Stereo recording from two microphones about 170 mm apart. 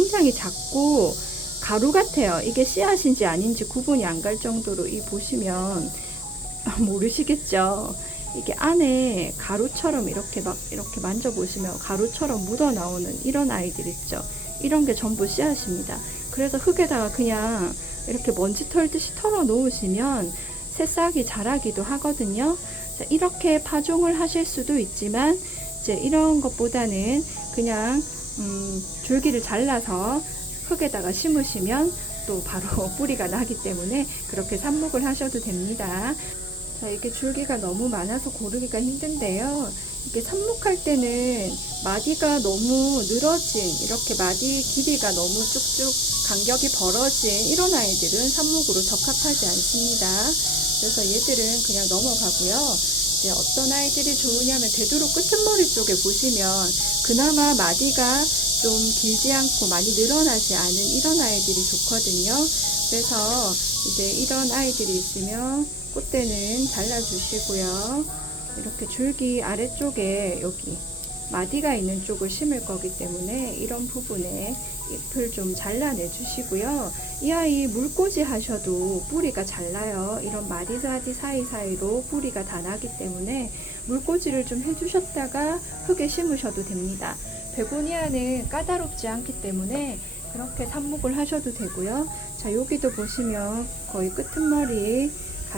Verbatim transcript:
굉장히 작고 가루 같아요. 이게 씨앗인지 아닌지 구분이 안 갈 정도로 이 보시면 모르시겠죠? 이게 안에 가루처럼 이렇게 막 이렇게 만져보시면 가루처럼 묻어 나오는 이런 아이들 있죠. 이런 게 전부 씨앗입니다. 그래서 흙에다가 그냥 이렇게 먼지 털듯이 털어 놓으시면 새싹이 자라기도 하거든요. 이렇게 파종을 하실 수도 있지만 이제 이런 것보다는 그냥 음, 줄기를 잘라서 흙에다가 심으시면 또 바로 뿌리가 나기 때문에 그렇게 삽목을 하셔도 됩니다. 자, 이게 줄기가 너무 많아서 고르기가 힘든데요. 이게 삽목할 때는 마디가 너무 늘어진, 이렇게 마디 길이가 너무 쭉쭉 간격이 벌어진 이런 아이들은 삽목으로 적합하지 않습니다. 그래서 얘들은 그냥 넘어가고요. 이제 어떤 아이들이 좋으냐면 되도록 끝머리 쪽에 보시면 그나마 마디가 좀 길지 않고 많이 늘어나지 않은 이런 아이들이 좋거든요. 그래서 이제 이런 아이들이 있으면 꽃대는 잘라주시고요. 이렇게 줄기 아래쪽에 여기 마디가 있는 쪽을 심을 거기 때문에 이런 부분에 잎을 좀 잘라내 주시고요. 이 아이 물꽂이 하셔도 뿌리가 잘 나요. 이런 마디마디 사이사이로 뿌리가 다 나기 때문에 물꽂이를 좀 해주셨다가 흙에 심으셔도 됩니다. 베고니아는 까다롭지 않기 때문에 그렇게 삽목을 하셔도 되고요. 자, 여기도 보시면 거의 끄트머리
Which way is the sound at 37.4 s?
15° right (ahead or behind).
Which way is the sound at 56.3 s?
15° right (ahead or behind).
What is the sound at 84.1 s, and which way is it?
Speech, 15° right (ahead or behind).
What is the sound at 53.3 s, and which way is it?
Speech, centre (ahead or behind).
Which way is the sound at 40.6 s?
15° right (ahead or behind).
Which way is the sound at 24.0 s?
10° right (ahead or behind).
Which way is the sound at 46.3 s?
15° right (ahead or behind).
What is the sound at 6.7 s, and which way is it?
Speech, 10° right (ahead or behind).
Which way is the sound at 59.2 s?
15° right (ahead or behind).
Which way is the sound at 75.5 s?
15° right (ahead or behind).